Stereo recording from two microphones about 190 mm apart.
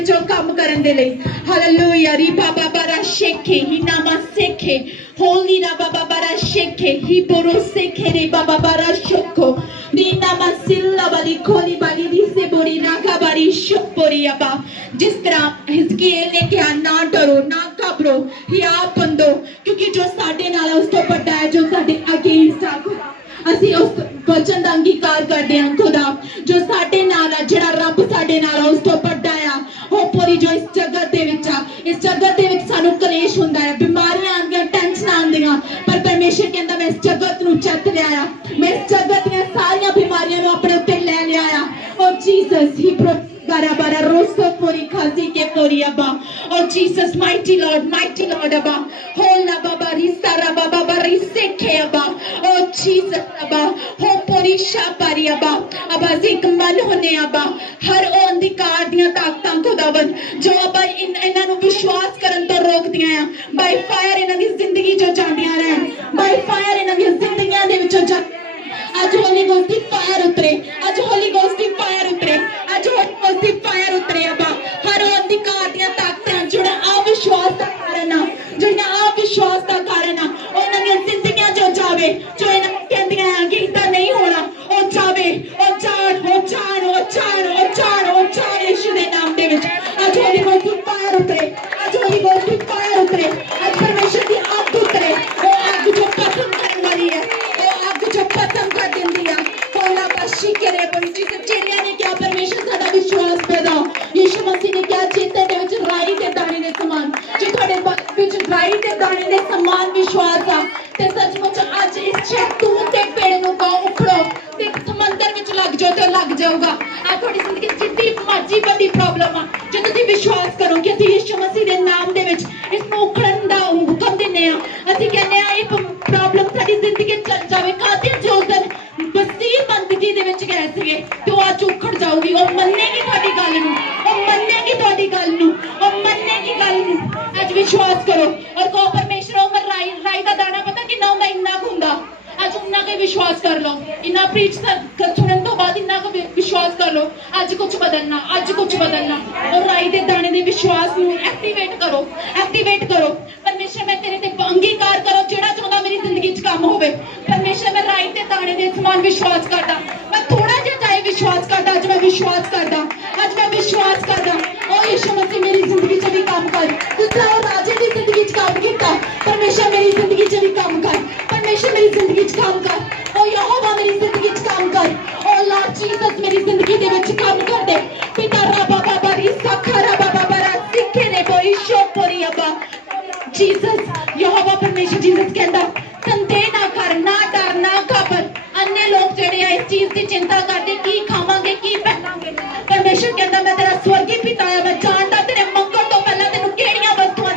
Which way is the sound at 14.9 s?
40° right (ahead or behind).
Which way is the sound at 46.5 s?
40° left (ahead or behind).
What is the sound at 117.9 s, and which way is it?
Music, 35° left (ahead or behind).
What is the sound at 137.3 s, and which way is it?
A child's voice, 35° left (ahead or behind).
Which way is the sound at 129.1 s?
35° left (ahead or behind).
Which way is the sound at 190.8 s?
40° left (ahead or behind).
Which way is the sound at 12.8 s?
30° right (ahead or behind).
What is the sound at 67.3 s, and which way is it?
Music, 15° right (ahead or behind).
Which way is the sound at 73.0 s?
60° right (ahead or behind).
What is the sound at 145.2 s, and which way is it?
A woman's voice, 35° left (ahead or behind).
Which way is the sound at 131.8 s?
35° left (ahead or behind).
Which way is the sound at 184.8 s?
40° left (ahead or behind).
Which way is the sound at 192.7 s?
40° left (ahead or behind).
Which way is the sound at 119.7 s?
35° left (ahead or behind).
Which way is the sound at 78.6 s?
25° left (ahead or behind).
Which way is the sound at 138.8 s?
35° left (ahead or behind).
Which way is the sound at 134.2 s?
40° left (ahead or behind).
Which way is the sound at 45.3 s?
35° left (ahead or behind).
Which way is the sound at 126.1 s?
40° left (ahead or behind).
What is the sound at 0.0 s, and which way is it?
Music, 50° left (ahead or behind).